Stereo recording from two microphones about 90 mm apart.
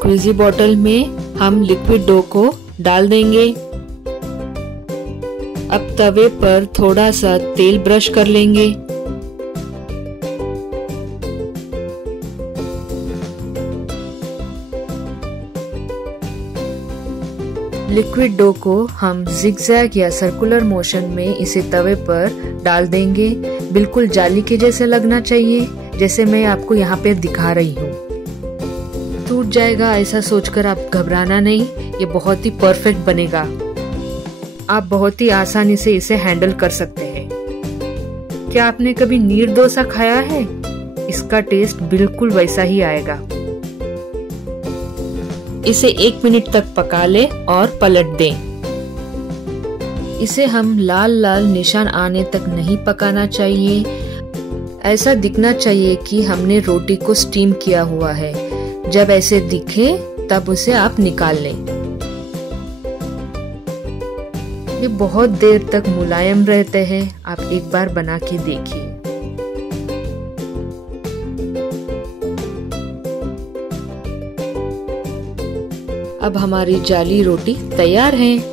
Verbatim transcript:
Crazy bottle में हम liquid dough को डाल देंगे। अब तवे पर थोड़ा सा तेल ब्रश कर लेंगे। लिक्विड डो को हम जिगजैग या सर्कुलर मोशन में इसे तवे पर डाल देंगे। बिल्कुल जाली के जैसे लगना चाहिए, जैसे मैं आपको यहाँ पे दिखा रही हूँ। टूट जाएगा ऐसा सोचकर आप घबराना नहीं, ये बहुत ही परफेक्ट बनेगा। आप बहुत ही आसानी से इसे हैंडल कर सकते हैं। क्या आपने कभी नीर डोसा खाया है? इसका टेस्ट बिल्कुल वैसा ही आएगा। इसे एक मिनट तक पका ले और पलट दें। इसे हम लाल लाल निशान आने तक नहीं पकाना चाहिए। ऐसा दिखना चाहिए कि हमने रोटी को स्टीम किया हुआ है। जब ऐसे दिखे तब उसे आप निकाल लें। ये बहुत देर तक मुलायम रहते हैं, आप एक बार बना के देखिए। अब हमारी जाली रोटी तैयार है।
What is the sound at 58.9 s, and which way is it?
Speech, 50° right (ahead or behind).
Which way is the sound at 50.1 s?
45° right (ahead or behind).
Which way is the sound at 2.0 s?
85° right.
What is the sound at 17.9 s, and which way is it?
Speech, 45° right (ahead or behind).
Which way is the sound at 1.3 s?
80° right.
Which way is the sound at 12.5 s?
Centre (ahead or behind).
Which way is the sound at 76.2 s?
90° right.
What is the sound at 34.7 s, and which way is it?
Speech, 35° right (ahead or behind).